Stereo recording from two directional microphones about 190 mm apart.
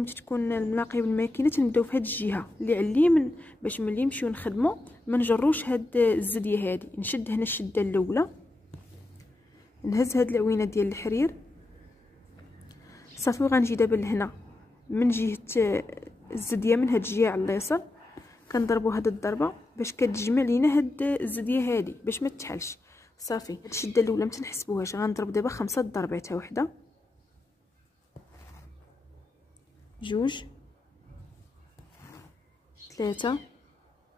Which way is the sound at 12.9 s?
15° left (ahead or behind).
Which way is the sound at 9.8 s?
15° left (ahead or behind).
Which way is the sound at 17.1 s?
15° left (ahead or behind).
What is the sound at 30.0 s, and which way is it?
Speech, 25° left (ahead or behind).